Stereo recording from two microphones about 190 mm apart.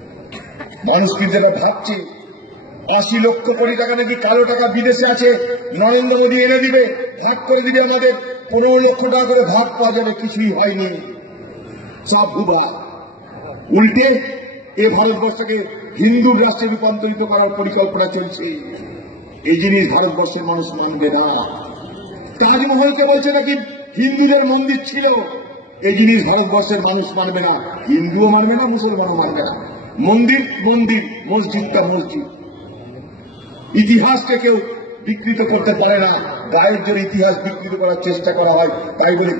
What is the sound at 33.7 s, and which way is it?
A man's voice, 45° right (ahead or behind).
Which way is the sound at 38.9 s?
45° right (ahead or behind).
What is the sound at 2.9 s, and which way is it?
A man's voice, 50° right (ahead or behind).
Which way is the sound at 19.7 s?
45° right (ahead or behind).